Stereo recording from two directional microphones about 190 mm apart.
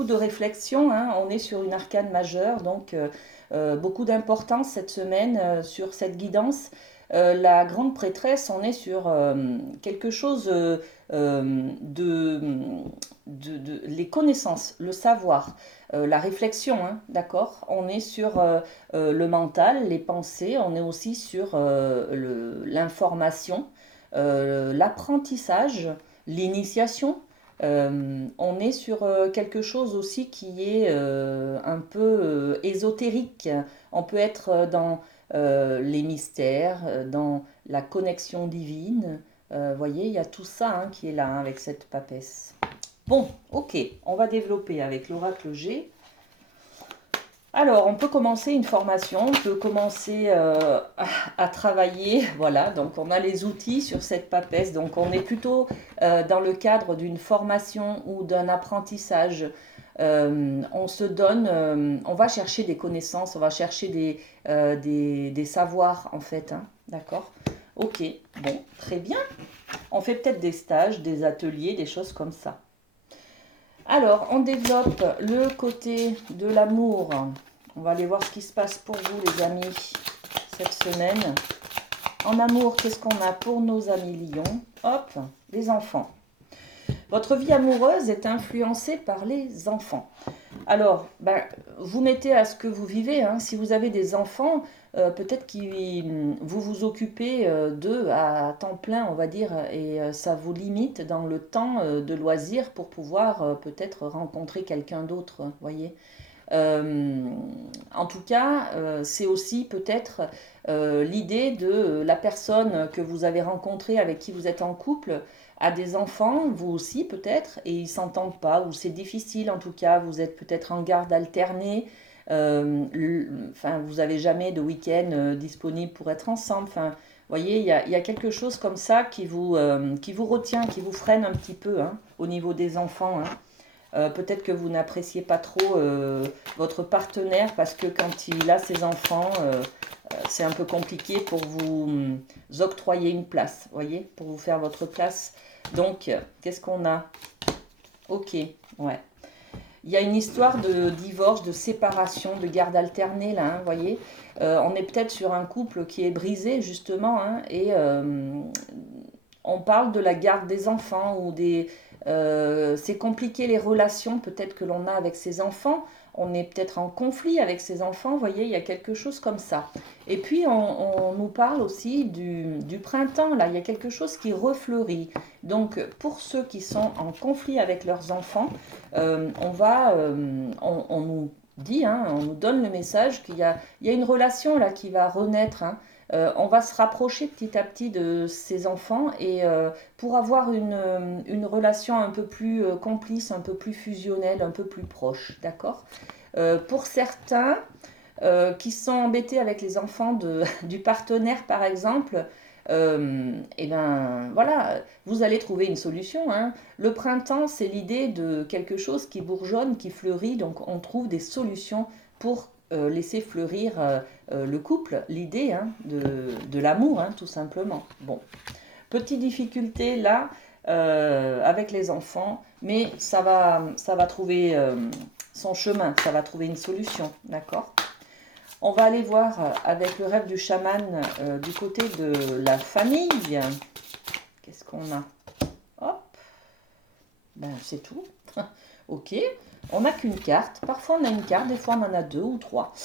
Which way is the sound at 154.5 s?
40° right (ahead or behind).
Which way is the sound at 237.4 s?
40° right (ahead or behind).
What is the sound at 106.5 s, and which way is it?
Speech, 40° right (ahead or behind).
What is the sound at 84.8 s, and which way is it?
Speech, 40° right (ahead or behind).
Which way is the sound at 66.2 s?
45° right (ahead or behind).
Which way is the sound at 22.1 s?
40° right (ahead or behind).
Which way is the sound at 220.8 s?
35° right (ahead or behind).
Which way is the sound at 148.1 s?
40° right (ahead or behind).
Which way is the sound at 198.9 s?
40° right (ahead or behind).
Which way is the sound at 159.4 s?
40° right (ahead or behind).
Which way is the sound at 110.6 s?
45° right (ahead or behind).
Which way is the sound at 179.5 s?
40° right (ahead or behind).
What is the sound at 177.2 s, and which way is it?
Speech, 40° right (ahead or behind).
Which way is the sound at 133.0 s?
35° right (ahead or behind).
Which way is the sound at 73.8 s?
45° right (ahead or behind).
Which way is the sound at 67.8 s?
20° right (ahead or behind).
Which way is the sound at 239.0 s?
45° right (ahead or behind).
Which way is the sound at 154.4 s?
15° right (ahead or behind).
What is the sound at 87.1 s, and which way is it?
Speech, 45° right (ahead or behind).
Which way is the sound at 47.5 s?
35° right (ahead or behind).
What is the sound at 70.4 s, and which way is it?
Speech, 40° right (ahead or behind).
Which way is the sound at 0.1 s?
40° right (ahead or behind).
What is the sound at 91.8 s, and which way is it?
Speech, 45° right (ahead or behind).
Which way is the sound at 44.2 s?
35° right (ahead or behind).